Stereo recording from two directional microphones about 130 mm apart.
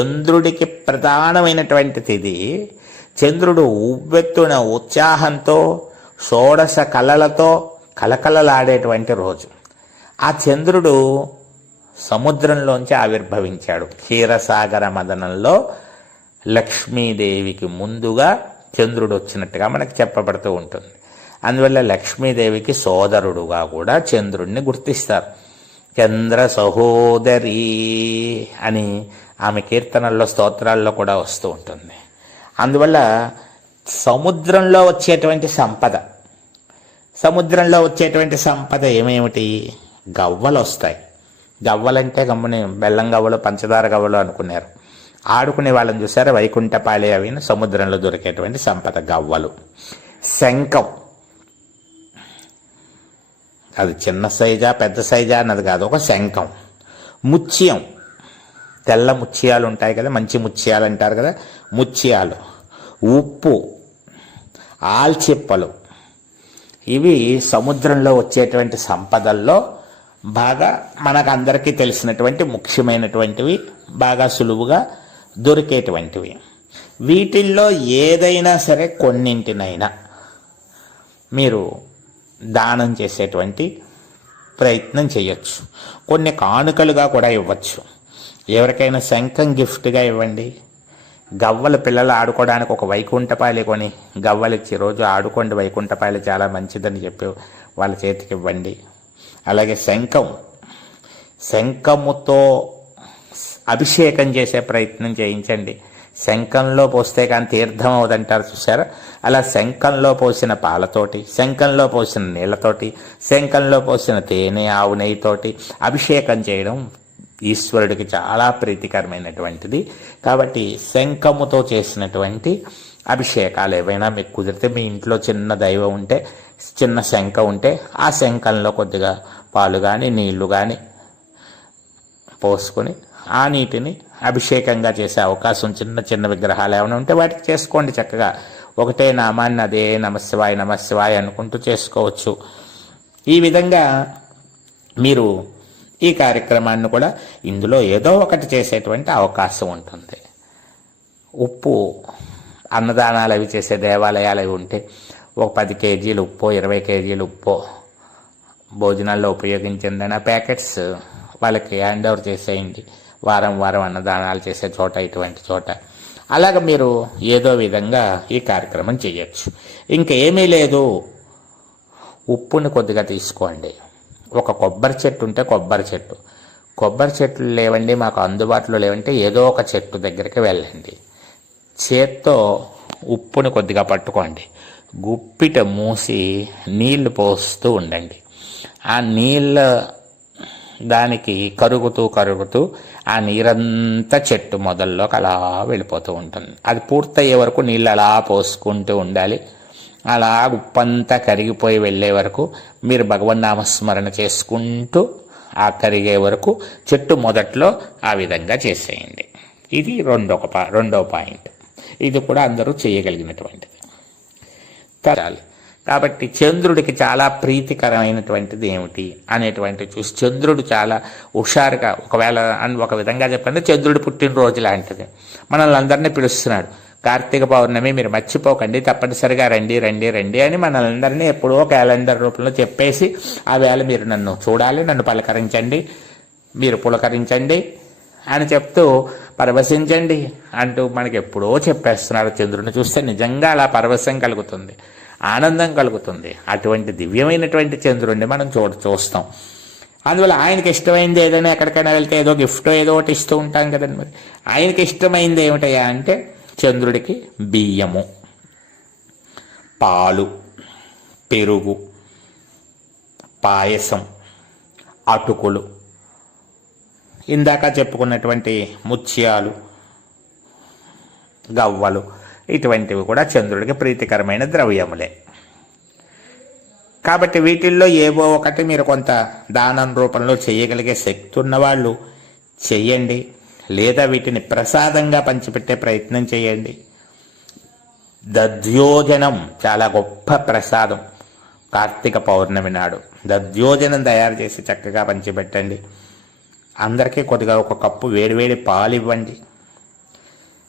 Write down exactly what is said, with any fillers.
చంద్రుడికి ప్రధానమైనటువంటిది. చంద్రుడు ఉవ్వెత్తున ఉత్సాహంతో షోడశ కళలతో కలకలలాడేటువంటి రోజు. ఆ చంద్రుడు సముద్రంలోంచి ఆవిర్భవించాడు. క్షీరసాగర మదనంలో లక్ష్మీదేవికి ముందుగా చంద్రుడు వచ్చినట్టుగా మనకు చెప్పబడుతూ ఉంటుంది. అందువల్ల లక్ష్మీదేవికి సోదరుడుగా కూడా చంద్రుడిని గుర్తిస్తారు. చంద్ర సహోదరి అని ఆమె కీర్తనల్లో స్తోత్రాల్లో కూడా వస్తూ ఉంటుంది. అందువల్ల సముద్రంలో వచ్చేటువంటి సంపద సముద్రంలో వచ్చేటువంటి సంపద ఏమేమిటి? గవ్వలు వస్తాయి. గవ్వలంటే గమ్ముని బెల్లం గవ్వలు పంచదార గవ్వలు అనుకున్నారు. ఆడుకునే వాళ్ళని చూసారా, వైకుంఠపాళి అవి సముద్రంలో దొరికేటువంటి సంపద గవ్వలు. శంఖం, అది చిన్న సైజా పెద్ద సైజా అన్నది కాదు, ఒక శంఖం. ముత్యం, తెల్ల ముత్యాలు ఉంటాయి కదా, మంచి ముత్యాలు అంటారు కదా, ముత్యాలు. ఉప్పు, ఆల్చిప్పలు, ఇవి సముద్రంలో వచ్చేటువంటి సంపదల్లో బాగా మనకు అందరికీ తెలిసినటువంటి ముఖ్యమైనటువంటివి, బాగా సులువుగా దొరికేటువంటివి. వీటిల్లో ఏదైనా సరే కొన్నింటినైనా మీరు దానం చేసేటువంటి ప్రయత్నం చేయొచ్చు. కొన్ని కానుకలుగా కూడా ఇవ్వచ్చు. ఎవరికైనా శంఖం గిఫ్ట్గా ఇవ్వండి. గవ్వల పిల్లలు ఆడుకోవడానికి ఒక వైకుంఠపాళి కొని గవ్వలు ఇచ్చి రోజు ఆడుకోండి, వైకుంఠపాళి చాలా మంచిదని చెప్పి వాళ్ళ చేతికి ఇవ్వండి. అలాగే శంఖం శంఖముతో అభిషేకం చేసే ప్రయత్నం చేయించండి. శంఖంలో పోస్తే కానీ తీర్థం అవుదంటారు చూసారా, అలా శంఖంలో పోసిన పాలతోటి, శంఖంలో పోసిన నీళ్లతోటి, శంఖంలో పోసిన తేనె ఆవు నెయ్యితోటి అభిషేకం చేయడం ఈశ్వరుడికి చాలా ప్రీతికరమైనటువంటిది. కాబట్టి శంఖముతో చేసినటువంటి అభిషేకాలు ఏవైనా మీకు కుదిరితే, మీ ఇంట్లో చిన్న దైవం ఉంటే, చిన్న శంఖ ఉంటే ఆ శంఖంలో కొద్దిగా పాలు కానీ నీళ్లు కానీ పోసుకొని ఆ నీటిని అభిషేకంగా చేసే అవకాశం చిన్న చిన్న విగ్రహాలు ఏమైనా ఉంటే వాటికి చేసుకోండి. చక్కగా ఒకటే నామాన్ని అదే నమశివాయ నమశివాయ అనుకుంటూ చేసుకోవచ్చు. ఈ విధంగా మీరు ఈ కార్యక్రమాన్ని కూడా ఇందులో ఏదో ఒకటి చేసేటువంటి అవకాశం ఉంటుంది. ఉప్పు అన్నదానాలు అవి చేసే దేవాలయాలు అవి ఉంటే ఒక పది కేజీలు ఉప్పు ఇరవై కేజీలు ఉప్పు భోజనాల్లో ఉపయోగించిందని ఆ ప్యాకెట్స్ వాళ్ళకి హ్యాండ్ ఓవర్ చేసేయండి. వారం వారం అన్నదానాలు చేసే చోట, ఇటువంటి చోట అలాగ మీరు ఏదో విధంగా ఈ కార్యక్రమం చేయొచ్చు. ఇంకేమీ లేదు, ఉప్పుని కొద్దిగా తీసుకోండి. ఒక కొబ్బరి చెట్టు ఉంటే కొబ్బరి చెట్టు, కొబ్బరి చెట్లు లేవండి మాకు అందుబాటులో లేవంటే ఏదో ఒక చెట్టు దగ్గరికి వెళ్ళండి. చేత్తో ఉప్పుని కొద్దిగా పట్టుకోండి, గుప్పిట మూసి నీళ్లు పోస్తూ ఉండండి. ఆ నీళ్ళ దానికి కరుగుతూ కరుగుతూ ఆ నీరంతా చెట్టు మొదల్లోకి అలా వెళ్ళిపోతూ ఉంటుంది. అది పూర్తయ్యే వరకు నీళ్ళు అలా పోసుకుంటూ ఉండాలి. అలా ఉప్పంతా కరిగిపోయి వెళ్ళే వరకు మీరు భగవన్నామస్మరణ చేసుకుంటూ ఆ కరిగే వరకు చెట్టు మొదట్లో ఆ విధంగా చేసేయండి. ఇది రెండో రెండో పాయింట్. ఇది కూడా అందరూ చేయగలిగినటువంటిది. కాబట్టి చంద్రుడికి చాలా ప్రీతికరమైనటువంటిది ఏమిటి అనేటువంటి చూసి, చంద్రుడు చాలా హుషారుగా, ఒకవేళ ఒక విధంగా చెప్పండి చంద్రుడి పుట్టినరోజు లాంటిది. మనల్ని అందరినీ పిలుస్తున్నాడు. కార్తీక పౌర్ణమి మీరు మర్చిపోకండి, తప్పనిసరిగా రండి రండి రండి అని మనల్ని ఎప్పుడో క్యాలెండర్ రూపంలో చెప్పేసి ఆ వేళ మీరు నన్ను చూడాలి, నన్ను పలకరించండి, మీరు పులకరించండి అని చెప్తూ పరవశించండి అంటూ మనకి ఎప్పుడో చెప్పేస్తున్నారు. చంద్రుడిని చూస్తే నిజంగా అలా పరవశం కలుగుతుంది, ఆనందం కలుగుతుంది. అటువంటి దివ్యమైనటువంటి చంద్రుడిని మనం చూ చూస్తాం అందువల్ల ఆయనకి ఇష్టమైంది ఏదైనా, ఎక్కడికైనా వెళ్తే ఏదో గిఫ్ట్ ఏదో ఒకటి ఇస్తూ ఉంటాం కదండి. మరి ఆయనకి ఇష్టమైంది ఏమిటయా అంటే చంద్రుడికి బియ్యము, పాలు, పెరుగు, పాయసం, అటుకులు, ఇందాక చెప్పుకున్నటువంటి ముత్యాలు, గవ్వలు, ఇటువంటివి కూడా చంద్రుడికి ప్రీతికరమైన ద్రవ్యములే. కాబట్టి వీటిల్లో ఏవో ఒకటి మీరు కొంత దానం రూపంలో చేయగలిగే శక్తి ఉన్నవాళ్ళు చెయ్యండి, లేదా వీటిని ప్రసాదంగా పంచిపెట్టే ప్రయత్నం చేయండి. దధ్యోజనం చాలా గొప్ప ప్రసాదం. కార్తీక పౌర్ణమి నాడు దధ్యోజనం తయారు చేసి చక్కగా పంచిపెట్టండి. అందరికీ కొద్దిగా ఒక కప్పు వేడివేడి పాలు ఇవ్వండి.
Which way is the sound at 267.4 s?
45° left (ahead or behind).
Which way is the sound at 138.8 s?
30° left (ahead or behind).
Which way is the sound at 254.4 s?
50° left (ahead or behind).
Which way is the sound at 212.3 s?
50° left (ahead or behind).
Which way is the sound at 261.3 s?
55° left (ahead or behind).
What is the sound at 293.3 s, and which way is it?
A man's voice, 45° left (ahead or behind).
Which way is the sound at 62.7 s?
50° left (ahead or behind).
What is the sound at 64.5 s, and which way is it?
A man's voice, 50° left (ahead or behind).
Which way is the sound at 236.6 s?
35° left (ahead or behind).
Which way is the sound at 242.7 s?
40° left (ahead or behind).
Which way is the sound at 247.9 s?
30° left (ahead or behind).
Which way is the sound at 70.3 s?
70° left (ahead or behind).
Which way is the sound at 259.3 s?
50° left (ahead or behind).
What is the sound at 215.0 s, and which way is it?
A man's voice, 40° left (ahead or behind).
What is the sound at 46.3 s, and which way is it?
A man's voice, 20° left (ahead or behind).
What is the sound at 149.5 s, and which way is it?
Speech, 5° left (ahead or behind).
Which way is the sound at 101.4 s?
30° left (ahead or behind).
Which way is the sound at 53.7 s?
40° left (ahead or behind).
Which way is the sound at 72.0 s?
30° left (ahead or behind).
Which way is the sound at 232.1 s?
65° left (ahead or behind).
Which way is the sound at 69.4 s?
30° left (ahead or behind).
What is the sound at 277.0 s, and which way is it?
A man's voice, 15° left (ahead or behind).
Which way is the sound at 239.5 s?
35° left (ahead or behind).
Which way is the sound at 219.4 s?
Centre (ahead or behind).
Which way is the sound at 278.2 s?
45° left (ahead or behind).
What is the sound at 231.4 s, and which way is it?
A man's voice, 20° left (ahead or behind).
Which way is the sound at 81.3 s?
30° left (ahead or behind).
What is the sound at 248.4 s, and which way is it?
A man's voice, 50° left (ahead or behind).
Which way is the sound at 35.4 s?
15° left (ahead or behind).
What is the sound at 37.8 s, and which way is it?
A man's voice, 55° left (ahead or behind).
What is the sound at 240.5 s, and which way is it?
Speech, centre (ahead or behind).